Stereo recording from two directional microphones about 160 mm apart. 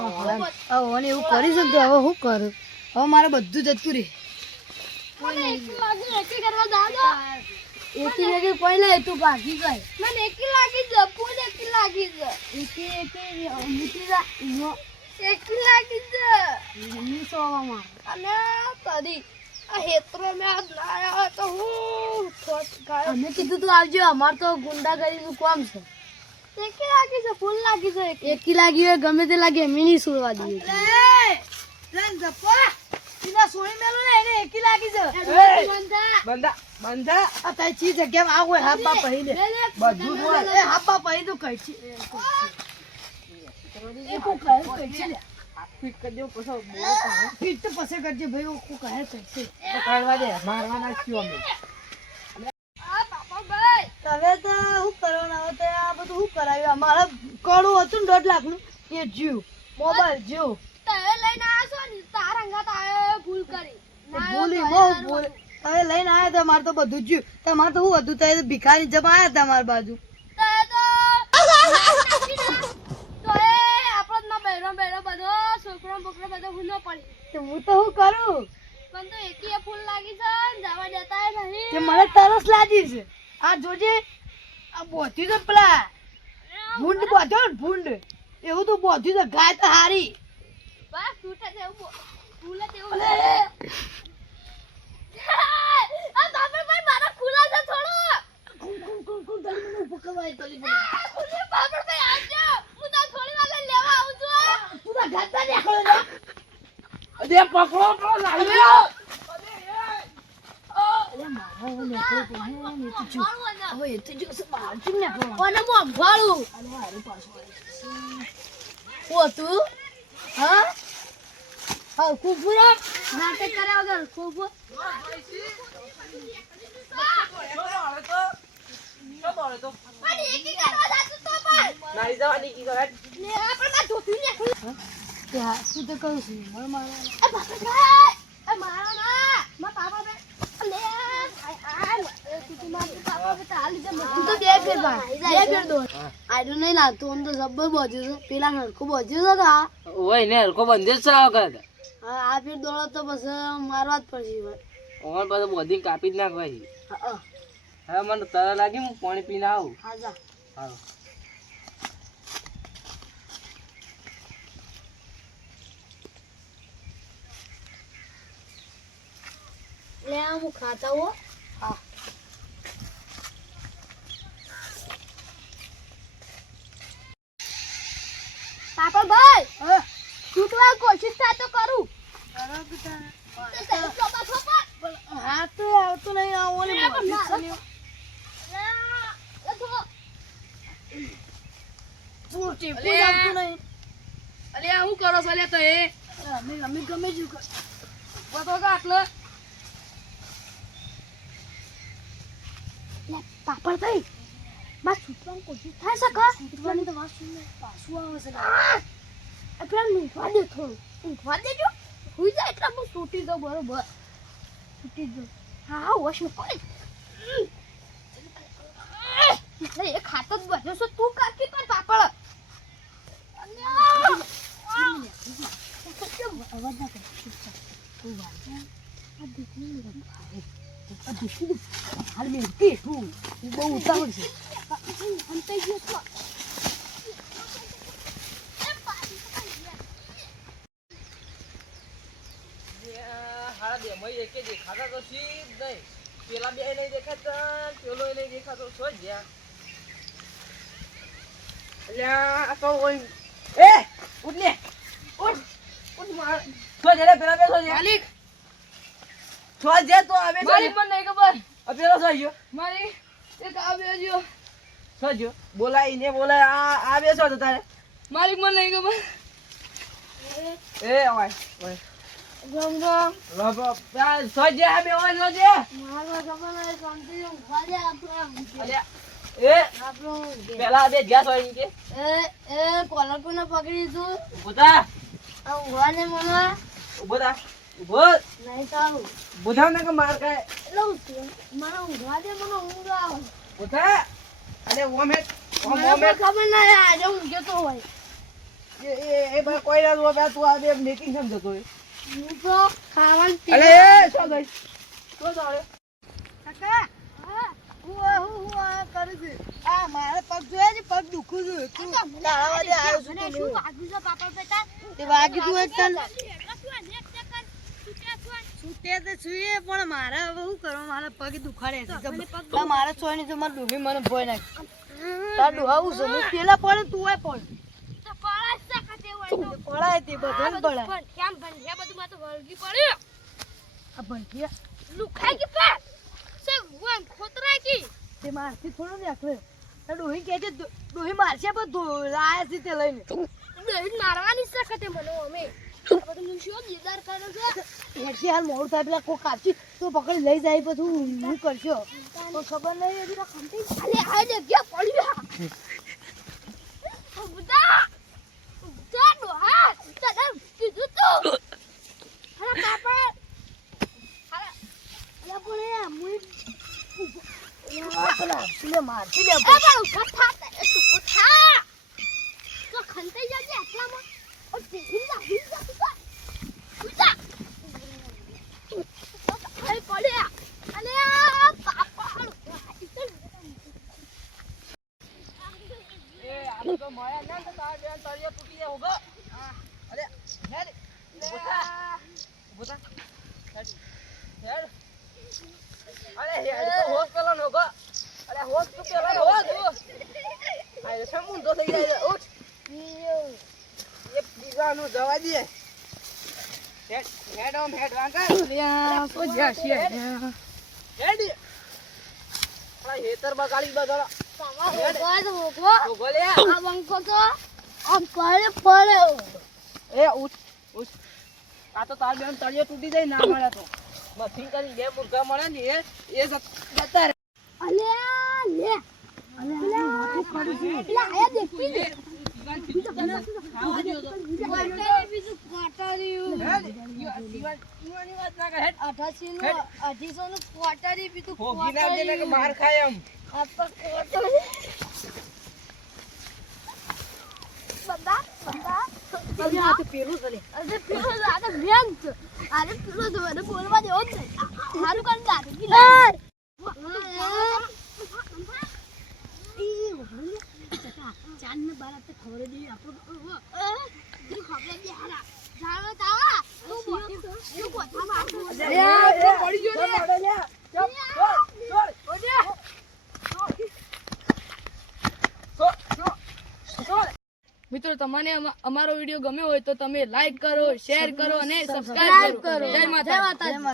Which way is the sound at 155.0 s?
35° left (ahead or behind).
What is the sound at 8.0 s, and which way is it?
A child's voice, 30° left (ahead or behind).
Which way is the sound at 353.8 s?
25° left (ahead or behind).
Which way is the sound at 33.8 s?
45° left (ahead or behind).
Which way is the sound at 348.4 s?
20° left (ahead or behind).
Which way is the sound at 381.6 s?
5° left (ahead or behind).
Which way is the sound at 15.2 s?
20° left (ahead or behind).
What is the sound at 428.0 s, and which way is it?
Child singing, 15° left (ahead or behind).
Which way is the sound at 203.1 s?
25° right (ahead or behind).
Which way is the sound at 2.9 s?
45° left (ahead or behind).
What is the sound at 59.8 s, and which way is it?
A child's voice, 20° left (ahead or behind).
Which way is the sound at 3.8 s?
90° left.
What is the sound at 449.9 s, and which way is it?
Speech, 40° left (ahead or behind).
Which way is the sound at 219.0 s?
20° left (ahead or behind).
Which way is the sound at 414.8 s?
20° left (ahead or behind).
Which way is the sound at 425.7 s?
40° left (ahead or behind).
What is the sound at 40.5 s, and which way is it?
Speech, 25° left (ahead or behind).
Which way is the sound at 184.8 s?
25° left (ahead or behind).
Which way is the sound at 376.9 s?
30° left (ahead or behind).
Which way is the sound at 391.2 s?
25° left (ahead or behind).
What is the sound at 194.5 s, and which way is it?
Speech, 75° left (ahead or behind).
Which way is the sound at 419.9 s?
20° left (ahead or behind).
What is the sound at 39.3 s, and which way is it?
Speech, 35° right (ahead or behind).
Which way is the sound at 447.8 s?
15° left (ahead or behind).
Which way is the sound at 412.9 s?
20° left (ahead or behind).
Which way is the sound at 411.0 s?
35° left (ahead or behind).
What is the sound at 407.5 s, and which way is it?
Speech, 60° left (ahead or behind).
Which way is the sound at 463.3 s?
30° left (ahead or behind).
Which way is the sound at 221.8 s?
30° left (ahead or behind).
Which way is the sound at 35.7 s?
55° right (ahead or behind).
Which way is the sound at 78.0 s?
35° left (ahead or behind).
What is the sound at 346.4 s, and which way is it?
A child's voice, 30° left (ahead or behind).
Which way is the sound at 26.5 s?
25° left (ahead or behind).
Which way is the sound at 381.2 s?
20° left (ahead or behind).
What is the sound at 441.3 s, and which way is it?
Speech, 50° left (ahead or behind).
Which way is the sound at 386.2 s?
30° left (ahead or behind).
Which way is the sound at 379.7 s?
5° left (ahead or behind).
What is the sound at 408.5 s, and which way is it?
Speech, 30° left (ahead or behind).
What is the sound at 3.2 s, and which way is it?
Speech, 70° left (ahead or behind).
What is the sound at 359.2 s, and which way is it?
Children playing, 25° left (ahead or behind).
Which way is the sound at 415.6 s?
35° left (ahead or behind).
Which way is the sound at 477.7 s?
45° left (ahead or behind).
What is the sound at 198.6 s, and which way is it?
Speech, 25° left (ahead or behind).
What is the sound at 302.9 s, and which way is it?
Speech, 55° left (ahead or behind).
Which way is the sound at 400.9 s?
30° left (ahead or behind).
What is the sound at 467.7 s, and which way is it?
A child's voice, 20° left (ahead or behind).